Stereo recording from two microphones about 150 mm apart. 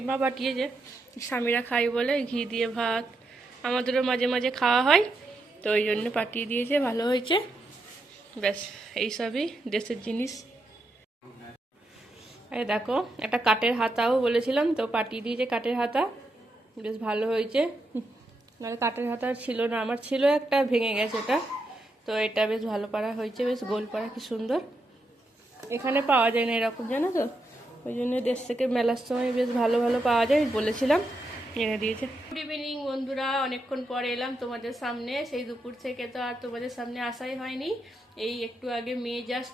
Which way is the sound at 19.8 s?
5° right (ahead or behind).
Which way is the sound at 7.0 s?
30° left (ahead or behind).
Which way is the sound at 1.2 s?
15° left (ahead or behind).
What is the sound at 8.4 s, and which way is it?
Speech, 5° left (ahead or behind).